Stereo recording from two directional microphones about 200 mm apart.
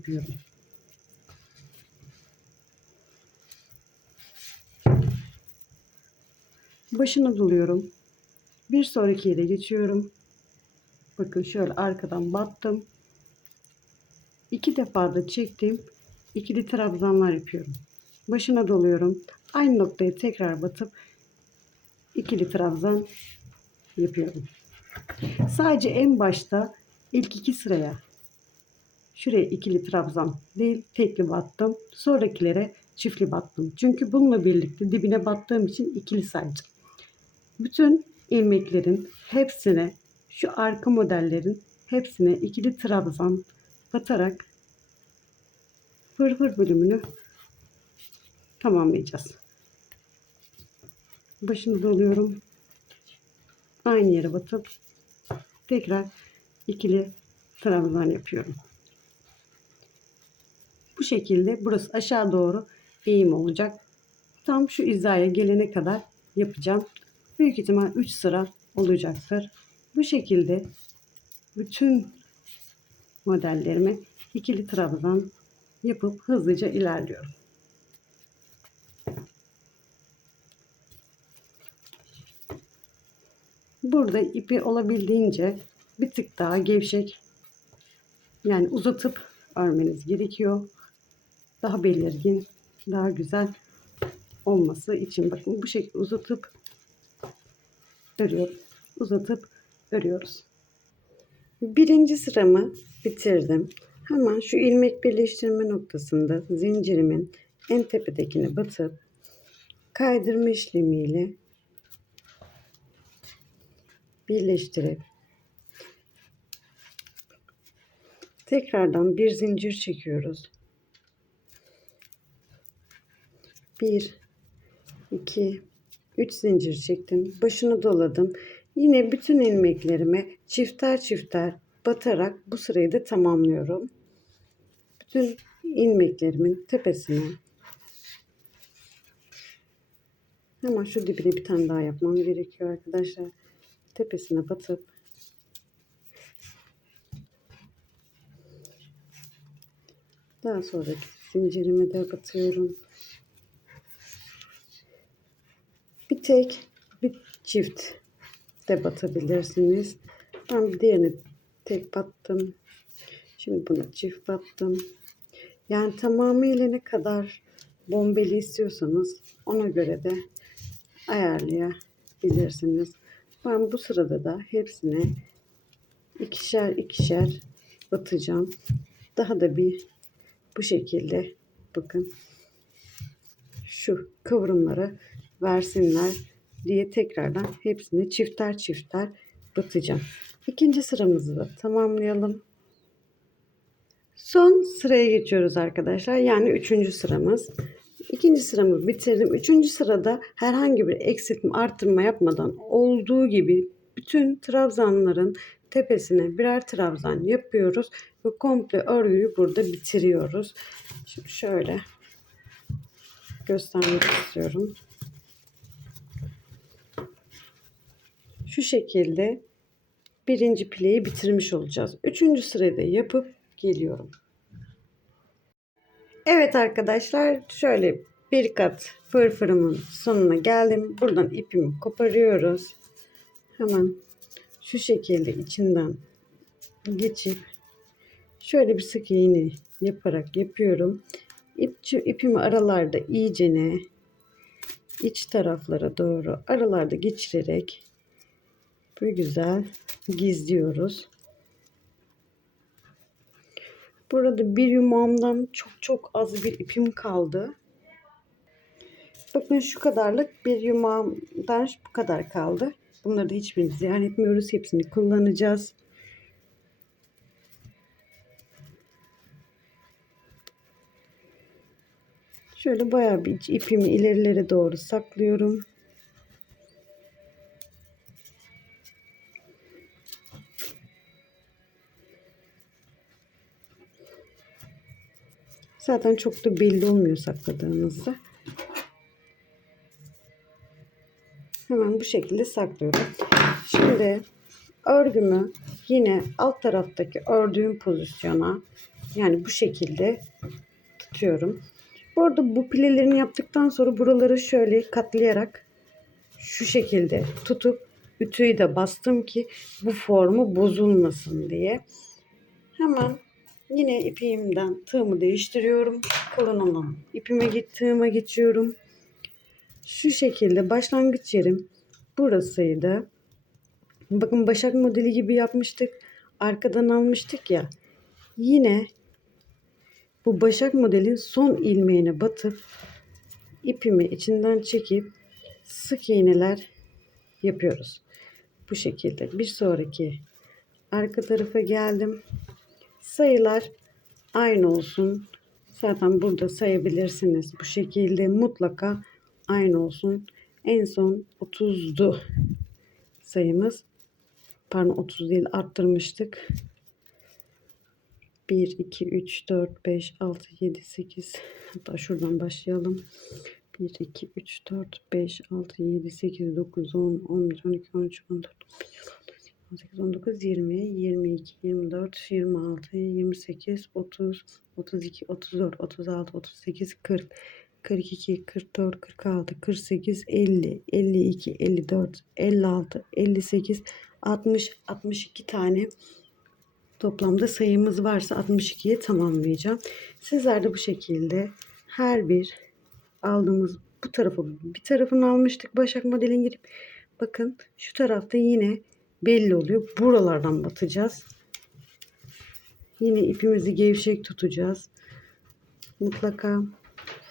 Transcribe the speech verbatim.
Başını buluyorum. Bir sonraki yere geçiyorum. Bakın şöyle arkadan battım. İki defa da çektim. İkili trabzanlar yapıyorum. Başına doluyorum. Aynı noktaya tekrar batıp ikili trabzan yapıyorum. Sadece en başta ilk iki sıraya şuraya ikili trabzan değil tekli battım. Sonrakilere çiftli battım. Çünkü bununla birlikte dibine battığım için ikili sayacağım. Bütün ilmeklerin hepsine, şu arka modellerin hepsine ikili trabzan batarak fırfır bölümünü tamamlayacağız. Başını doluyorum. Aynı yere batıp tekrar ikili trabzan yapıyorum. Bu şekilde burası aşağı doğru eğim olacak. Tam şu hizaya gelene kadar yapacağım. Büyük ihtimal üç sıra olacaktır. Bu şekilde bütün modellerime ikili trabzan yapıp hızlıca ilerliyorum. Burada ipi olabildiğince bir tık daha gevşek, yani uzatıp örmeniz gerekiyor. Daha belirgin, daha güzel olması için bakın bu şekilde uzatıp örüyorum. Uzatıp örüyoruz. Birinci sıramı bitirdim. Hemen şu ilmek birleştirme noktasında zincirimin en tepedekine batıp kaydırma işlemiyle birleştirip tekrardan bir zincir çekiyoruz. bir iki üç zincir çektim. Başını doladım. Yine bütün ilmeklerime çifter çifter batarak bu sırayı da tamamlıyorum. Bütün ilmeklerimin tepesine hemen şu dibine bir tane daha yapmam gerekiyor arkadaşlar. Tepesine batıp daha sonraki zincirime de batıyorum. Bir tek bir çift de batabilirsiniz. Ben diğerini tek battım. Şimdi buna çift battım. Yani tamamıyla ne kadar bombeli istiyorsanız ona göre de ayarlayabilirsiniz. Ben bu sırada da hepsine ikişer ikişer batacağım. Daha da bir bu şekilde bakın şu kıvrımları versinler diye tekrardan hepsini çifter çifter batacağım. İkinci sıramızı da tamamlayalım. Son sıraya geçiyoruz arkadaşlar. Yani üçüncü sıramız. İkinci sıramı bitirdim. Üçüncü sırada herhangi bir eksiltme, arttırma yapmadan olduğu gibi bütün trabzanların tepesine birer trabzan yapıyoruz ve komple örgüyü burada bitiriyoruz. Şimdi şöyle göstermek istiyorum. Şu şekilde birinci pileyi bitirmiş olacağız. Üçüncü sırayı da yapıp geliyorum. Evet arkadaşlar, şöyle bir kat fırfırımın sonuna geldim. Buradan ipimi koparıyoruz. Hemen şu şekilde içinden geçip şöyle bir sık iğne yaparak yapıyorum. İp, ipimi aralarda iyicene iç taraflara doğru aralarda geçirerek bu güzel gizliyoruz. Burada bir yumağımdan çok çok az bir ipim kaldı. Bakın şu kadarlık bir yumağımdan bu kadar kaldı. Bunları da hiçbirini ziyan etmiyoruz. Hepsini kullanacağız. Şöyle bayağı bir ipimi ilerilere doğru saklıyorum. Zaten çok da belli olmuyor sakladığımızda. Hemen bu şekilde saklıyorum. Şimdi örgümü yine alt taraftaki ördüğüm pozisyona, yani bu şekilde tutuyorum. Bu arada bu pilelerini yaptıktan sonra buraları şöyle katlayarak şu şekilde tutup ütüyü de bastım ki bu formu bozulmasın diye. Hemen yine ipiğimden tığımı değiştiriyorum. Kalın olan ipime tığıma geçiyorum. Şu şekilde başlangıç yerim burasıydı. Bakın başak modeli gibi yapmıştık. Arkadan almıştık ya. Yine bu başak modelin son ilmeğine batıp ipimi içinden çekip sık iğneler yapıyoruz. Bu şekilde bir sonraki arka tarafa geldim. Sayılar aynı olsun. Zaten burada sayabilirsiniz. Bu şekilde mutlaka aynı olsun. En son otuzdu sayımız. Pardon, otuz değil, arttırmıştık. bir, iki, üç, dört, beş, altı, yedi, sekiz. Hatta şuradan başlayalım. bir, iki, üç, dört, beş, altı, yedi, sekiz, dokuz, on, on bir, on iki, on üç, on dört, on sekiz, on dokuz, yirmi, yirmi iki, yirmi dört, yirmi altı, yirmi sekiz, otuz, otuz iki, otuz dört, otuz altı, otuz sekiz, kırk, kırk iki, kırk dört, kırk altı, kırk sekiz, elli, elli iki, elli dört, elli altı, elli sekiz, altmış, altmış iki tane toplamda sayımız varsa altmış ikiye tamamlayacağım. Sizler de bu şekilde her bir aldığımız bu tarafı bir tarafını almıştık. Başak modelin girip bakın şu tarafta yine belli oluyor. Buralardan batacağız. Yine ipimizi gevşek tutacağız. Mutlaka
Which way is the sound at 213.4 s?
25° left (ahead or behind).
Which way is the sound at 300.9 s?
15° left (ahead or behind).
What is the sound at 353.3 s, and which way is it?
Speech, 25° left (ahead or behind).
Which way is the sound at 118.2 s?
10° left (ahead or behind).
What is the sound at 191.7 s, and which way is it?
Speech, 10° left (ahead or behind).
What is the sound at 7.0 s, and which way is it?
Speech, 30° left (ahead or behind).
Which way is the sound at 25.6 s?
30° left (ahead or behind).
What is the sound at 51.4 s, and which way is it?
Speech, 30° left (ahead or behind).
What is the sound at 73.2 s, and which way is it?
Speech, 30° left (ahead or behind).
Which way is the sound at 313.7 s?
45° left (ahead or behind).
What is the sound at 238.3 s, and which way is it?
Speech, 20° left (ahead or behind).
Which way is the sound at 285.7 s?
20° left (ahead or behind).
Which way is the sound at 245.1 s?
25° left (ahead or behind).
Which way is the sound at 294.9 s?
20° left (ahead or behind).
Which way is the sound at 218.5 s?
25° left (ahead or behind).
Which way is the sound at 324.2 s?
15° left (ahead or behind).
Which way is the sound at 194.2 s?
5° left (ahead or behind).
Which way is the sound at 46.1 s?
30° left (ahead or behind).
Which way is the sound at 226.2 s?
10° left (ahead or behind).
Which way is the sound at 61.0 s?
30° left (ahead or behind).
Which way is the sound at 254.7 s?
10° left (ahead or behind).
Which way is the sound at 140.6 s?
20° left (ahead or behind).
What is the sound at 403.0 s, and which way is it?
Speech, 20° left (ahead or behind).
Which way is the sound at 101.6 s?
10° left (ahead or behind).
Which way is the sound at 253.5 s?
25° left (ahead or behind).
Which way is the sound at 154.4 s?
30° left (ahead or behind).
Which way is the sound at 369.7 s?
55° left (ahead or behind).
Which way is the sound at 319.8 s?
20° left (ahead or behind).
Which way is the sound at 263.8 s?
25° left (ahead or behind).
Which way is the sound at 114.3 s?
20° left (ahead or behind).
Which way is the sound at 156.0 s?
20° left (ahead or behind).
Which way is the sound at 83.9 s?
25° left (ahead or behind).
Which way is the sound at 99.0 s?
25° left (ahead or behind).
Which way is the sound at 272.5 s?
20° left (ahead or behind).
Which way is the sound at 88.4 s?
25° left (ahead or behind).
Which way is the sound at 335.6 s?
20° left (ahead or behind).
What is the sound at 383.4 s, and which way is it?
Speech, 25° left (ahead or behind).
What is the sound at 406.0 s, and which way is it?
Speech, 15° left (ahead or behind).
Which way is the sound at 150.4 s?
15° left (ahead or behind).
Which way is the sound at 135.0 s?
20° left (ahead or behind).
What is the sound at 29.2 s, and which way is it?
Speech, 30° left (ahead or behind).